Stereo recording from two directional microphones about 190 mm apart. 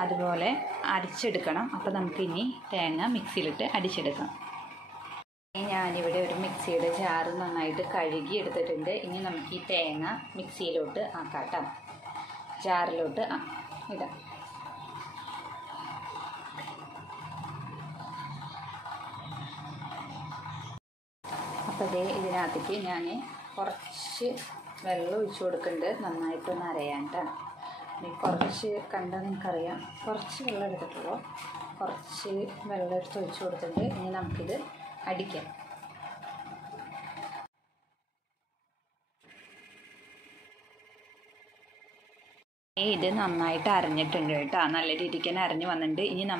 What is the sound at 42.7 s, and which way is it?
Speech, 5° left (ahead or behind).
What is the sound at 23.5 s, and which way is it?
Speech, centre (ahead or behind).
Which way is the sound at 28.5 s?
5° right (ahead or behind).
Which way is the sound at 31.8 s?
Centre (ahead or behind).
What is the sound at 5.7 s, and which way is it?
A woman's voice, 10° left (ahead or behind).